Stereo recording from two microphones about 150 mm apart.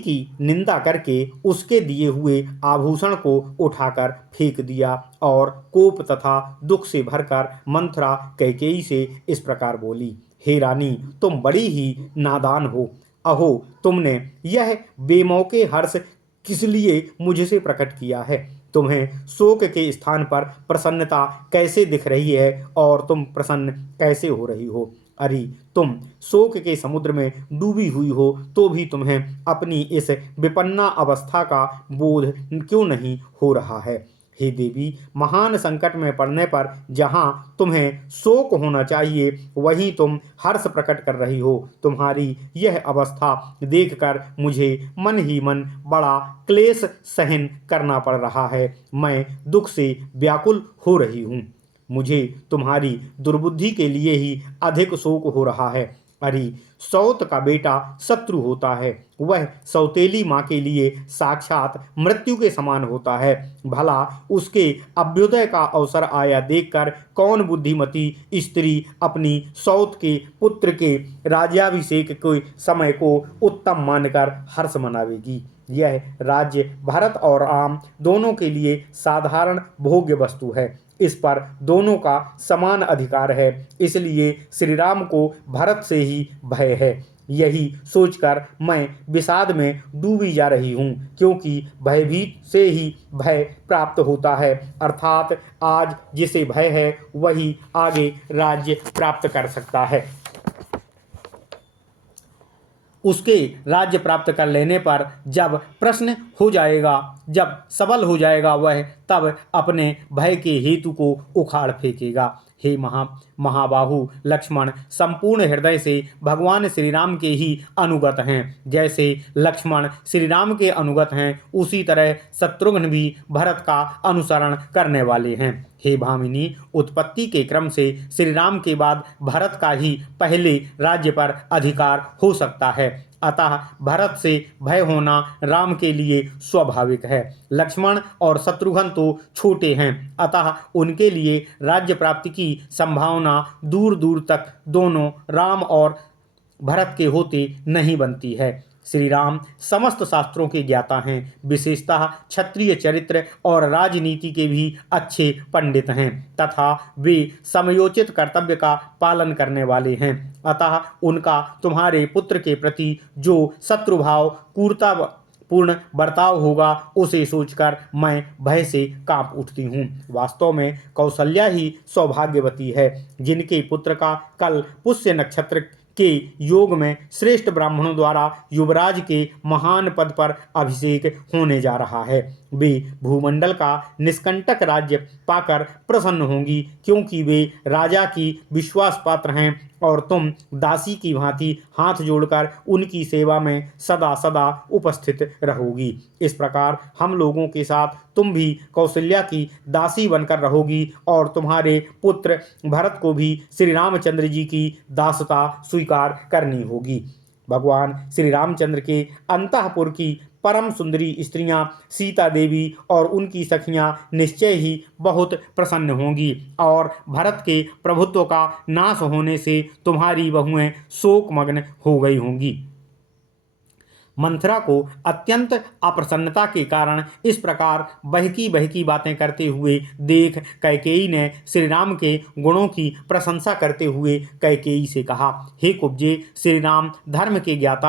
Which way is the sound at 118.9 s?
35° left (ahead or behind).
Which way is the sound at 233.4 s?
30° left (ahead or behind).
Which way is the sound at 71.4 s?
30° left (ahead or behind).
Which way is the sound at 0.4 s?
30° left (ahead or behind).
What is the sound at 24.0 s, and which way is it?
Speech, 30° left (ahead or behind).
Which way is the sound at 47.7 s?
30° left (ahead or behind).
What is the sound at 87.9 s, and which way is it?
Speech, 30° left (ahead or behind).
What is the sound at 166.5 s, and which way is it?
Speech, 30° left (ahead or behind).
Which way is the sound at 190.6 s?
30° left (ahead or behind).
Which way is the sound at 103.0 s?
35° left (ahead or behind).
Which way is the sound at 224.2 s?
35° left (ahead or behind).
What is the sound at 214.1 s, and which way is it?
Speech, 30° left (ahead or behind).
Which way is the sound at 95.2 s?
25° left (ahead or behind).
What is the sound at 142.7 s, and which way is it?
Speech, 30° left (ahead or behind).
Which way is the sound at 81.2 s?
30° left (ahead or behind).